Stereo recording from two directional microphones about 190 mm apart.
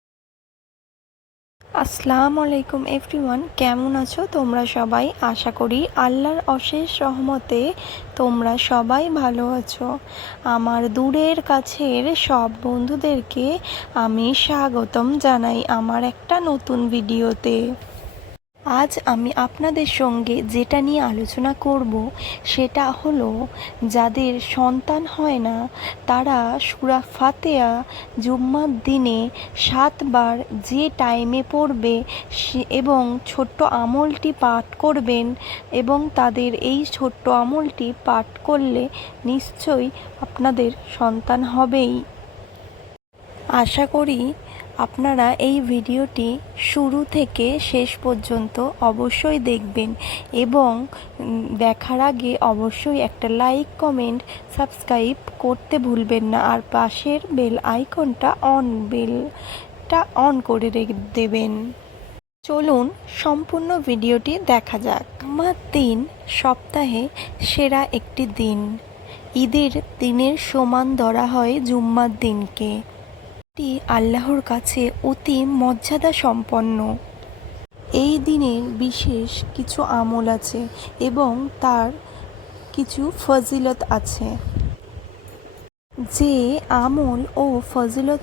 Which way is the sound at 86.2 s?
30° left (ahead or behind).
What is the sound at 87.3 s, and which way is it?
Speech, 25° left (ahead or behind).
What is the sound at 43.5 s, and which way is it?
Speech, 30° left (ahead or behind).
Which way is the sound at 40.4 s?
10° left (ahead or behind).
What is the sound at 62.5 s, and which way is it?
Speech, 25° left (ahead or behind).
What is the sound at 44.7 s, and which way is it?
Speech, 25° left (ahead or behind).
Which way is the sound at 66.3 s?
20° left (ahead or behind).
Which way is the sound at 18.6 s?
30° left (ahead or behind).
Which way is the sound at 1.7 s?
25° left (ahead or behind).